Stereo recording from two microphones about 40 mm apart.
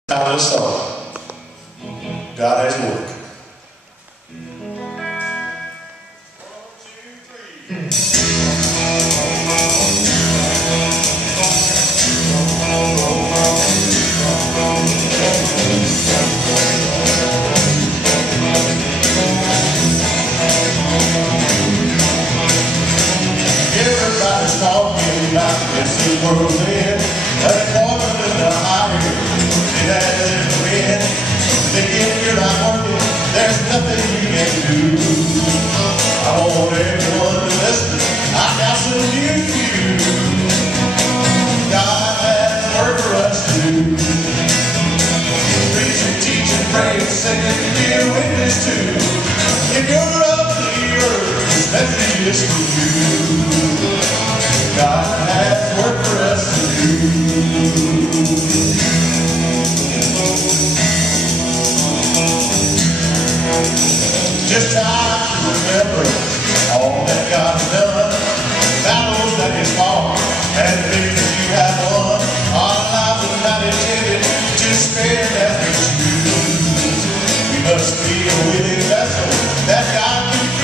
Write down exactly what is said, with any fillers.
How it started. God has work. Everybody's talking about this new world in, that woman is the higher, it has ever been. They get you're not working, there's nothing you can do. I want everyone to listen, I got some news for you. God has work for us to do. Preaching, teaching, praying, singing, be a witness too. If you're a believer, that's the yes for you. God has work for us to do. Just time to remember all that God's done, battles that He's fought, and victories you have won. Our lives are not intended to spend as we choose. We must be a willing vessel that God can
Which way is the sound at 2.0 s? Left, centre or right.
Centre.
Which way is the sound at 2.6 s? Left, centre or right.
Centre.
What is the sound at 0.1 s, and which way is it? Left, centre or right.
A man's voice, centre.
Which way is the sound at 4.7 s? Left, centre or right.
Centre.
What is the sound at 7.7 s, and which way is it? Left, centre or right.
Music, centre.